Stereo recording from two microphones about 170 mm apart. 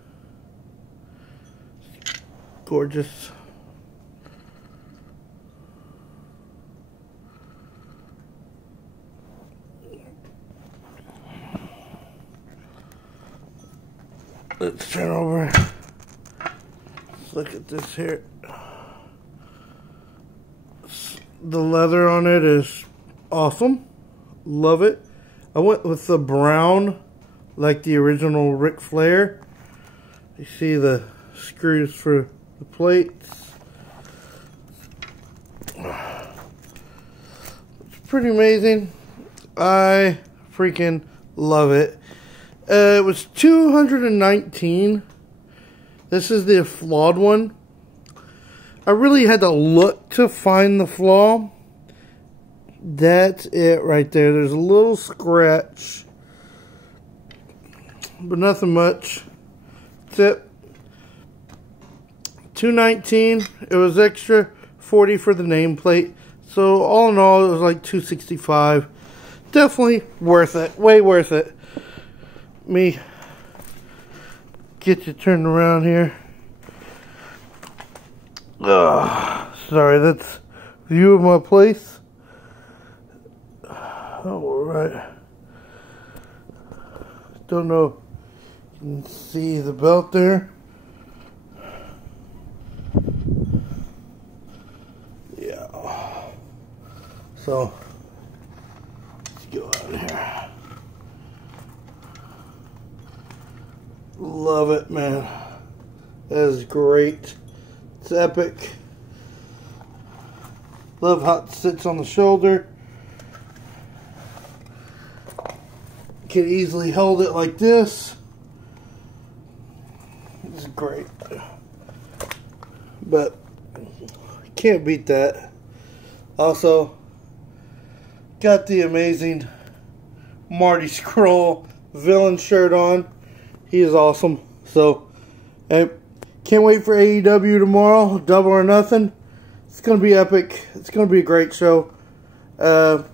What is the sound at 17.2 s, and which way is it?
Speech, 10° right (ahead or behind).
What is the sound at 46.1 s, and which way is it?
Speech, 10° left (ahead or behind).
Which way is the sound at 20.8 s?
10° left (ahead or behind).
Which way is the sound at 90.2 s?
45° right (ahead or behind).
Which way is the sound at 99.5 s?
25° right (ahead or behind).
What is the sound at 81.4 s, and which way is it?
Speech, 20° left (ahead or behind).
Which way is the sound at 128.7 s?
80° right.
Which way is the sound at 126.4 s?
70° right (ahead or behind).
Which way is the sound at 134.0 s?
50° right (ahead or behind).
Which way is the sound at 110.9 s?
30° right (ahead or behind).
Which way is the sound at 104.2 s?
20° right (ahead or behind).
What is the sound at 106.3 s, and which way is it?
Speech, 25° right (ahead or behind).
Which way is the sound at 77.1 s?
Centre (ahead or behind).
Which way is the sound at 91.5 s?
40° right (ahead or behind).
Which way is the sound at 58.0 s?
15° left (ahead or behind).